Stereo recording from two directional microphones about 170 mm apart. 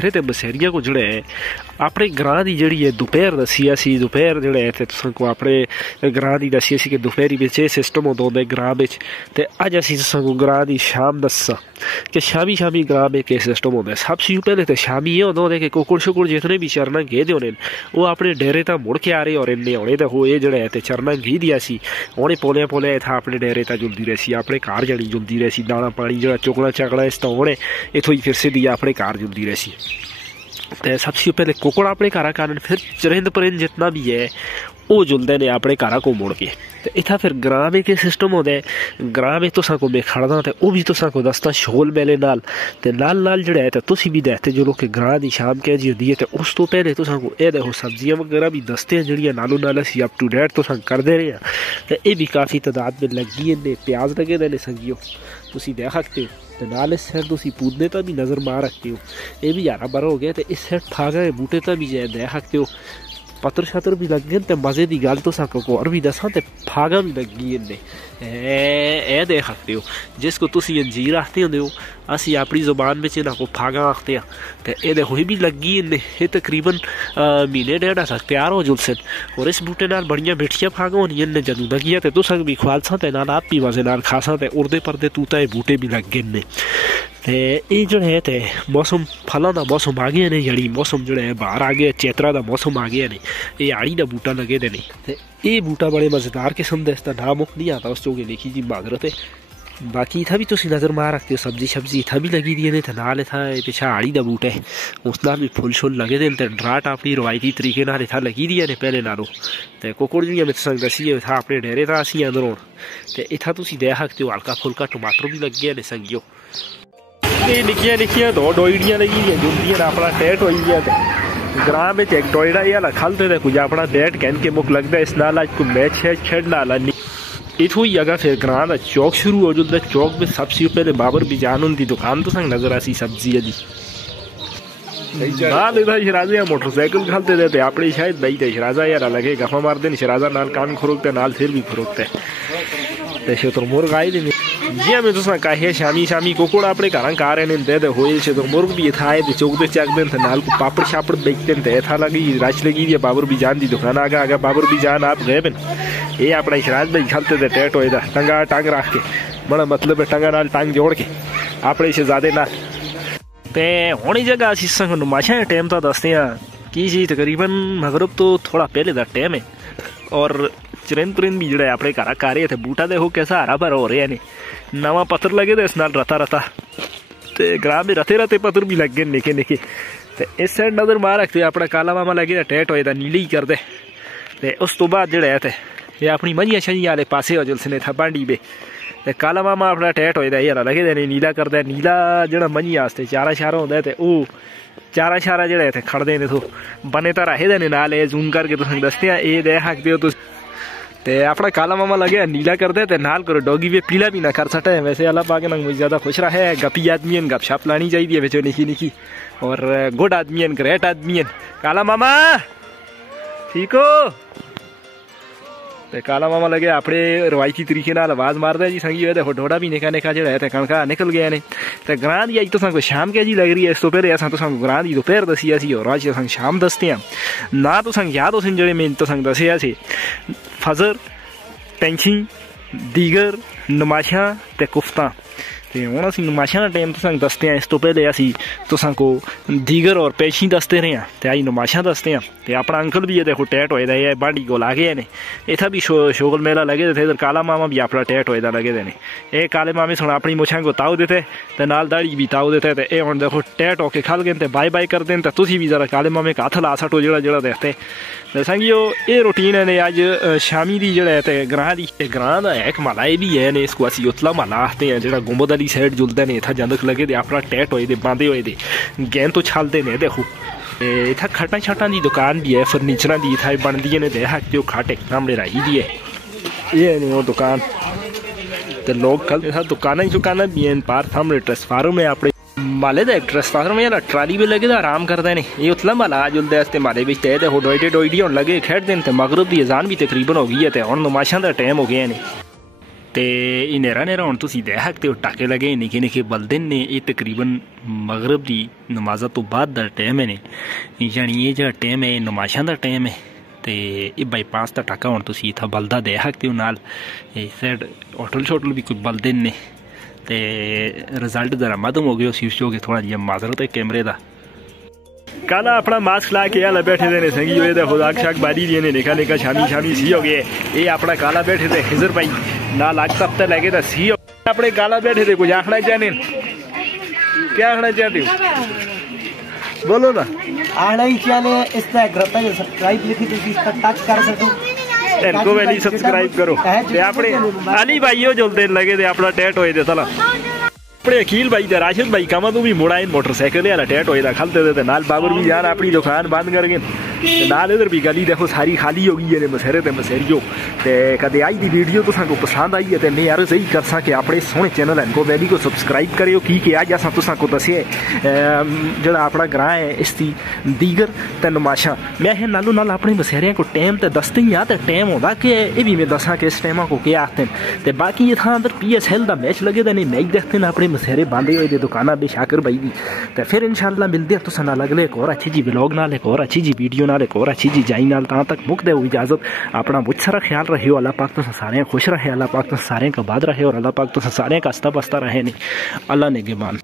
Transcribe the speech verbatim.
ते बसेरिया को जेह्ड़ा ऐ अपने ग्रां दी जेह्ड़ी ऐ दोपहर दस्सी असी दोपहर जेह्ड़ा ऐ ते तुसें को अपने ग्रां दी दस्सी असी कि दोपहरी बिच एह् सिस्टम होंदा होंदा ग्रां बिच ते अज्ज असी तुसें को ग्रां दी शाम दस्सां कि शामी शामी ग्रां में केह् सिस्टम होंदा है। सबसे पैह्ले ते शामी एह् होंदा होंदा कि कुक्कड़ शुक्कड़ जितने भी चरना गेदे होने ओह् अपने डेरे ता मुड़ के आ रहे होरे ने होने ते ओह् एह् जेह्ड़ा ऐ ते चरना गी दिया सी उ'नें पोले पोले इत्थै अपने डेरे ता जुलदी रही अपने घर जानी जुलदी रही दाना पानी जेह्ड़ा चुकना चकना इस तो उ'नें इत्थों ही फिर सिद्धी अपने घर जुलदी रही। तो सबसे पहले कुक्कड़ अपने घर कारण फिर चरिंद परिंद जितना भी है वो जुलते ने अपने घर को मुड़ के। तो इतना फिर ग्रां में क्या सिस्टम होता है ग्रां में तुसा को मैं खड़दा तो वह भी तुसा को दसदा शोल मेले नाल ते नाल नाल जेह्ड़ा ऐ ते तुसी भी दसदे जो कि ग्रां दी शाम कैं जी होंदी है। तो उस तो पहले तुसा को एह् देखो सब्जियां वगैरह भी दसदे हैं जेह्ड़ियां नालों नाल असीं अप टू डेट तुसा करदे रहे हैं। तो यह भी काफ़ी तादाद में लगी ने प्याज लगे दे ने संगियो तुसी देख सकते हो। तो नाल इस साइड तुसी पूदने तक भी नज़र मार सकते हो ये भी हरा भरा हो गया। तो इस साइड फागा के बूटे तक भी जाए देख सकते हो पत्तर शत्तर भी लग गए। तो मज़े की गल तुसा को और भी दसा तो फागा भी लगी इन्ने ए देख सकते हो जिसको तुसी अंजीर आखते होंगे हो असी अपनी जुबान में इन्हों को फागा आखते हैं। तो ये देखो भी लगी इन्ने ये तकरीबन महीने डेढ़ तक तैयार हो जुलसन और इस बूटे नाल बड़ियां मिठियां फागा होनियां ने जदों लगियां तो तुसा भी खुआलसा तो नाल आप भी मजे नाल खासा तो उड़दे परदे तूता ये बूटे भी लग गए ने। तो ये जो है तो मौसम फलों का मौसम आ गया ने जड़ी मौसम जो है बाहर आ गया चैतरा का मौसम आ गया ने ये आड़ी का बूटा लगे दे ने। तो ये बूटा बड़े मज़ेदार किस्म का इसका नाम मुख नहीं आता उस चौके लिखी जी माजरत है। बाकी इतना भी तुसी नज़र मार रखते हो सब्जी सब्जी इतना भी लगी दी है नाल इतना पिछा आड़ी का बूटा है उस नाल भी फुल शुल लगे दे तो ड्राट अपनी रवायती तरीके नाल इतना लगी दी है पहले नालों। तो कुक्कड़ जियां मैं तुसें दस्सी इतना अपने डेरे ता असीं अंदर होन तो इतना तुसी देख सकते हो हल्का फुल्का टमाटर भी लगे ने संगियो ये निक्कियां निक्कियां दो डोइडियां लगी दियां जुलदियां अपना टेट होई गया। ग्रां में एक डोइडा या खलते थे कुछ अपना बैट कहन के मुख लगता है इस नाल अज कोई मैच है खेडने वाला नहीं इथों ही अगर फिर ग्रां का चौक शुरू हो जाता है। चौक में सबसे पहले बाबर बिजान उनकी दुकान तो संग नजर आसी सब्जी है जी नाल इधर शराजा मोटरसाइकिल खलते थे अपनी शायद बई थे शराजा यार लगे गफा मारते हैं शराजा नाल कान खुरोकते नाल सिर भी खुरोकते है शुतुरमुर्ग आई दी जी मैं तुसा कहे शामी शामी कुक्कड़ अपने घर का रहे हैं तो हो शुतुरमुर्ग भी इतना आए तो चौकते चकते थे नाल को पापड़ शापड़ बेचते हैं इतना लगी रश लगी दी बाबर बिजान की दुकान आगे आगे बाबर बिजान आप गए बिन ये अपना शराज भाई खलते थे टेट होए टंगा टंग रख के बड़ा मतलब है टंगा नाल टंग जोड़ के अपने शहजादे नाल। तो होनी जगह असीं नुमाशा टाइम तो दसते हैं कि जी तकरीबन मगरब तो थोड़ा पहले का टाइम है और चरिंद परिंद भी जोड़ा अपने घर आ रहे थे बूटा देखो कैसा हरा भरा हो रहा है नवा पत्थर लगे तो इस नाल रता रता तो ग्रां में रते रते पत्थर भी लग गए निके निके। तो इस साइड नजर मार रखते अपना काला मामा लगे टेट होए नीले ही करते तो उस तो बाद जोड़ा है तो ये अपनी मंझियां शंझियां आले पासे हो जुलसने था बांडी पे तो काला मामा अपना टेट होए यार लगे दे नीला करता नीला जो मंझियां आस्ते चारा शारा होंदा है तो चारा शारा जेह्ड़ा इत्थे खड़दे ने तो बने तां रहे दे ने नाल एह् जूम करके तुसें दसदे आं एह् दे सकदे हो तुस ते अपना काला मामा लगे नीला कर दे ते नाल करो डॉगी भी पीला भी ना कर सकता है। वैसे अल्लाह पाक ने मुझे ज़्यादा खुश रहा है। गपी आदमी है गपशप लानी चाहिए बेचो निकी निकी और गुड आदमी है ग्रेट आदमी है। काला मामा ठीक हो ते काला मामा लगे अपने रवायती तरीके नाल आवाज़ मारदा जी संगी देखो डोडा भी निका निका जो है कणका निकल गया ने ते ग्रां दी अज तुसां को शाम के जी लग रही है। इस तो पहले असां तुसां को ग्रां दी दोपहर दसी सी और अज असां शाम दसते हैं ना तुसां याद हो जेह्ड़े मैं तुसां दस्सेआ सी फजर पैंछी दीगर नमाशां ते कुफ्तां ते हुण असीं नमाशां दा टाइम तुसां दसते हैं। इस तो पहले असीं तुसां को दीगर और पैंछी दसते रहे हैं ते अज नमाशां दसते हैं ते अपना अंकल भी देखो टैट होए दा है बांडी कोल आ गए ने इत्थै भी शो शोगल मेला लगे थे। इधर काला मामा भी अपना टैट होए दा लगे दे ने ये काले मामे सुन अपनी मुछां को ताऊ देते ते नाल दाढ़ी भी ताऊ देते ते ये हुण देखो टैट होके खल गए ते बाय बाय कर देन ते तुसीं भी जरा काले मामे का हथ ला सटो जेड़ा जेड़ा देखते ते संगियो ये रूटीन है ने अज शामी दी जेड़ा है ते ग्रां दी ग्रां दा एक महला भी है ने इसको असीं उतला महला आखते हैं जेड़ा गुंबद वाली साइड जुलदा ने इत्थै जंदक लगे दे अपना टैट होए दे बांधे होए दे गैन तो छलदे ने देखो इत्थै खट्टां छट्टां दी दुकान भी है फर्नीचर दी इत्थै बनदी ने ते हक जो खाट एक सामने रही दी है ये ने वो दुकान ते लोग कल इत्थै दुकानां ही दुकानां भी हैं पार सामने ट्रांसफार्मर है अपने माले दा एक ट्रांसफार्मर यार ट्राली भी लगे दा आराम करदे ने ये उतला माला जुलदे आस्ते माले विच ते देखो डोइडे डोइडी होन लगे खेड दिन ते मगरिब दी अजान भी तकरीबन हो गई है ते हुण नमाशां दा टाइम हो गया ने ते नेरा नेरा हुण तुसीं देख सकते हो टाके लगे निक्के निक्के बलदे ने ये तकरीबन मगरिब दी नमाज़ा तो बाद दा टाइम है ने यानी ये जेह्ड़ा टाइम है नमाशां दा टाइम है ते ये बाईपास दा टाका हुण तुसीं इत्थै बलदा देख सकते हो नाल इस साइड होटल शोटल भी कोई बलदे ने ते रिजल्ट जरा मधम हो गया उसी हो गया थोड़ा जिहा माजरत है कैमरे दा काला अपना मास्क ला के आला बैठे दे ने संगी होए ते खुदाक शाक बारी दिए ने निका निका शामी शामी सी हो गए ये अपना काला बैठे थे खिजर भाई नाल अग तपते लगे तो सी अपने काला बैठे थे कुछ आखना चाहते क्या आखना चाहते हो बोलो ना आखना ही चाहे इस तरह सब्सक्राइब लिखी तो इसका टच कर सको इनको पहले सब्सक्राइब करो अपने अली भाई जुलते लगे थे अपना टैट होए थे सला अपने अकील भाई ते राशिद भाई कमा तू भी मुड़ा इन मोटरसाइकिल वाला टैट होए दा खलते थे नाल बाबर भी यार अपनी दुकान बंद कर गए नाल इधर भी गली देखो सारी खाली हो गई है मसेरे ते मसेरियो ते कदे आई दी वीडियो तुसां को पसंद आई है ते मैं यार सही कर सके अपने सोहने चैनल इनको वैली को सब्सक्राइब करियो की कि अज असां तुसां को दस्से जेड़ा अपना ग्रां है इसकी दीगर ते नमाशां मैं है नालों नाल अपने मसेरियां को टाइम ते दसते ही आ ते टाइम होंदा कि ये भी मैं दसां कि इस टाइम को क्या आखते हैं ते बाकी इत्थां अंदर पी एस एल दा मैच लगे दा नहीं मैच देखते हैं अपने मसेरे बांधे हुए दे दुकाना भी शाकिर भाई भी ते फिर इंशाल्लाह मिलते हैं तुसां नाल अगले एक और अच्छी जी व्लॉग नाल एक और अच्छी जी वीडियो नाल एक और अच्छी जी जाई नाल तां तक मुक दे इजाजत अपना मुझ सारा ख्याल रहे अल्लाह पाक तुसां सारे खुश रहे अल्लाह पाक तुसां सारे का बाद रहे और अल्लाह पाक तुसां सारे का हस्ता बसता रहे नहीं अल्लाह ने गिमान।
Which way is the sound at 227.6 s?
5° left (ahead or behind).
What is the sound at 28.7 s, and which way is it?
Speech, 5° left (ahead or behind).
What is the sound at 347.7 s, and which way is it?
Speech, 30° left (ahead or behind).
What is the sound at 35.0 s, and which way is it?
Speech, 40° left (ahead or behind).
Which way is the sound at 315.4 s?
10° left (ahead or behind).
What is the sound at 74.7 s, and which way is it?
Speech, 20° left (ahead or behind).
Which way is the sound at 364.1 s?
35° left (ahead or behind).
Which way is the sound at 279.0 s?
5° left (ahead or behind).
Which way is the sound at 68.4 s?
5° right (ahead or behind).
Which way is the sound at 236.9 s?
35° left (ahead or behind).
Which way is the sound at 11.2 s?
5° right (ahead or behind).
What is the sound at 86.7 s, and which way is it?
Speech, 35° right (ahead or behind).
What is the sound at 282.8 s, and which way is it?
Speech, centre (ahead or behind).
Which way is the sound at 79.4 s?
5° left (ahead or behind).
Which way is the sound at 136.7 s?
15° left (ahead or behind).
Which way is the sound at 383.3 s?
10° right (ahead or behind).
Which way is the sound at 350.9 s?
15° left (ahead or behind).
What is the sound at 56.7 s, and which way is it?
Speech, 20° right (ahead or behind).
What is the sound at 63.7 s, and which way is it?
Speech, 15° left (ahead or behind).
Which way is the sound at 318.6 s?
Centre (ahead or behind).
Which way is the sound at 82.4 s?
10° right (ahead or behind).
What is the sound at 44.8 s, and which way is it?
Speech, 30° right (ahead or behind).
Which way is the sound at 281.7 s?
10° left (ahead or behind).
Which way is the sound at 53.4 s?
10° right (ahead or behind).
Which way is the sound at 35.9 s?
15° left (ahead or behind).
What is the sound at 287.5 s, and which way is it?
Speech, 5° right (ahead or behind).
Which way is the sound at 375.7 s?
5° right (ahead or behind).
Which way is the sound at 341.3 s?
Centre (ahead or behind).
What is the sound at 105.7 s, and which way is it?
Speech, 10° right (ahead or behind).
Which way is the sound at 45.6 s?
15° right (ahead or behind).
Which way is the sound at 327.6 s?
5° left (ahead or behind).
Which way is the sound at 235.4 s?
20° left (ahead or behind).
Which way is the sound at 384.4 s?
5° right (ahead or behind).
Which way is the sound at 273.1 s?
Centre (ahead or behind).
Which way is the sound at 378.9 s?
10° left (ahead or behind).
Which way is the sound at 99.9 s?
10° left (ahead or behind).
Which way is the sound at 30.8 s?
10° left (ahead or behind).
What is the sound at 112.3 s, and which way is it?
Speech, 5° right (ahead or behind).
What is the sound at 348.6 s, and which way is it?
Speech, 20° left (ahead or behind).